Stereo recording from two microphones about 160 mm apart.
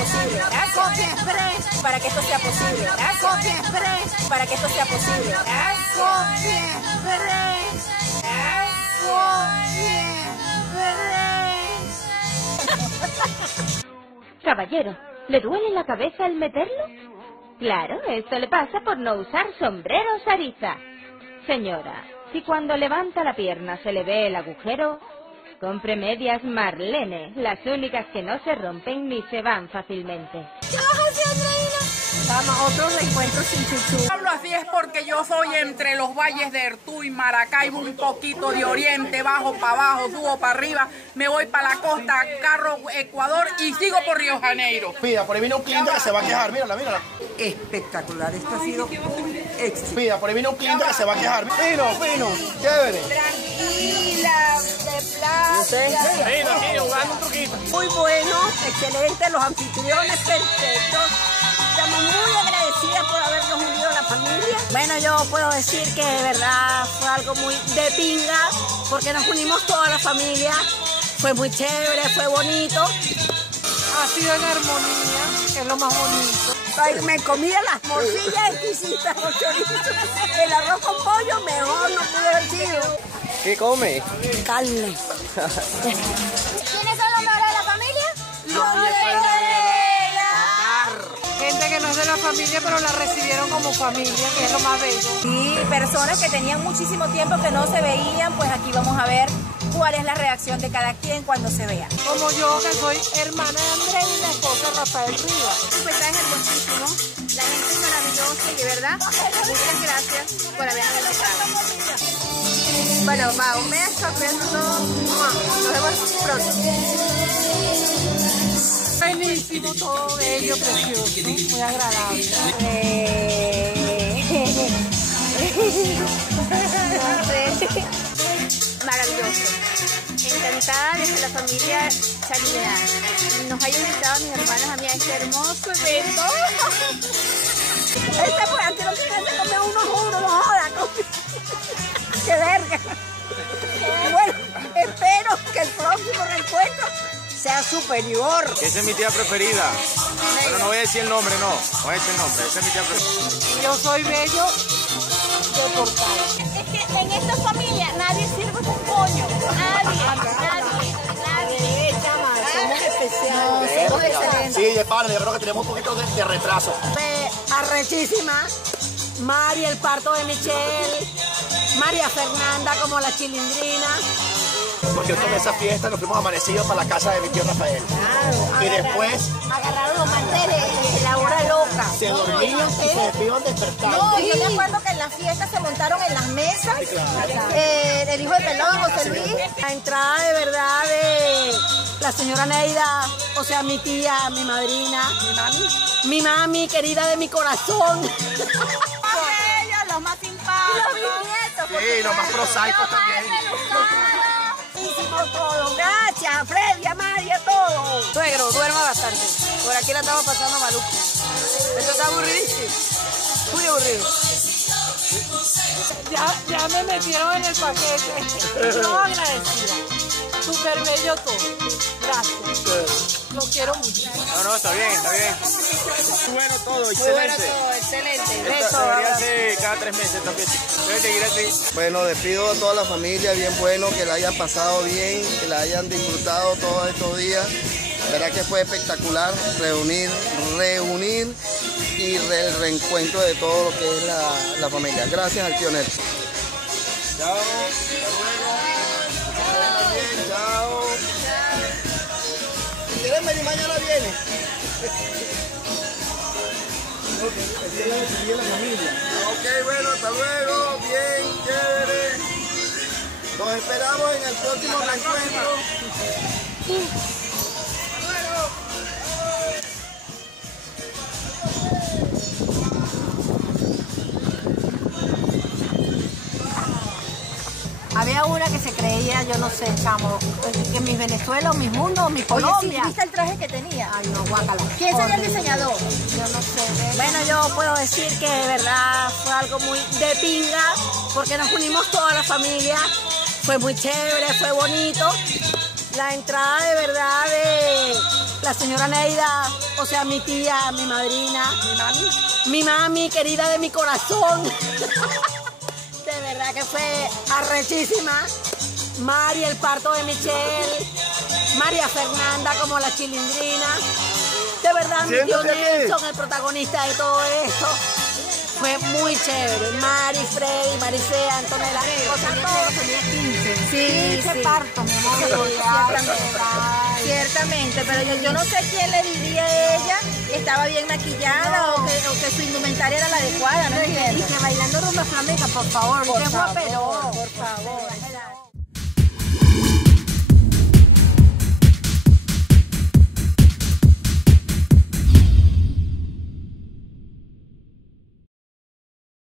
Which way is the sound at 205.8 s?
5° right (ahead or behind).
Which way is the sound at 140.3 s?
20° left (ahead or behind).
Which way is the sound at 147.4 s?
5° right (ahead or behind).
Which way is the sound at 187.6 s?
Centre (ahead or behind).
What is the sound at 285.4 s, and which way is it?
Speech, 10° left (ahead or behind).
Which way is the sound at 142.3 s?
10° right (ahead or behind).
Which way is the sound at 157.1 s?
5° right (ahead or behind).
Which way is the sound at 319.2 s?
Centre (ahead or behind).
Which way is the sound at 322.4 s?
15° right (ahead or behind).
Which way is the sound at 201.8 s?
5° left (ahead or behind).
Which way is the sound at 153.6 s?
10° right (ahead or behind).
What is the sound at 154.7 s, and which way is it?
Music, 35° right (ahead or behind).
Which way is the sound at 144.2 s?
10° right (ahead or behind).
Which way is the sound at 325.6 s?
20° right (ahead or behind).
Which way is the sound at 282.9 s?
5° left (ahead or behind).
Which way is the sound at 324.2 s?
15° right (ahead or behind).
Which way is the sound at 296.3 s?
Centre (ahead or behind).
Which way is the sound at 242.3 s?
Centre (ahead or behind).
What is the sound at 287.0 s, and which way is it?
Music, 5° left (ahead or behind).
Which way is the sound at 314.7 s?
5° left (ahead or behind).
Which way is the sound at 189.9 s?
Centre (ahead or behind).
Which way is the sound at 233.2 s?
Centre (ahead or behind).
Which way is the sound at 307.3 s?
15° left (ahead or behind).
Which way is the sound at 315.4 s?
20° right (ahead or behind).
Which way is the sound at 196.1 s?
5° left (ahead or behind).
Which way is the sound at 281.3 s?
15° right (ahead or behind).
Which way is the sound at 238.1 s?
5° right (ahead or behind).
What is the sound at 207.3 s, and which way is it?
Music, 10° right (ahead or behind).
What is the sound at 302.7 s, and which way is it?
Speech, 5° left (ahead or behind).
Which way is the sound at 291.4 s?
Centre (ahead or behind).